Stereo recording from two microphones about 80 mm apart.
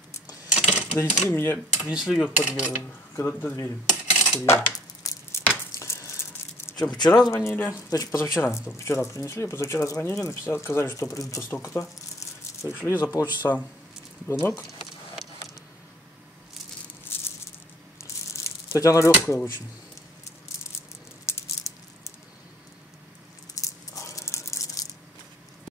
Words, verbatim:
Занесли мне, принесли ее под, когда до двери. Чем вчера звонили, значит позавчера, вчера принесли, позавчера звонили, написали, сказали, что придут столько-то. Пришли за полчаса звонок. Кстати, она легкая очень.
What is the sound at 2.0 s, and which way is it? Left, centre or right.
Coin, centre.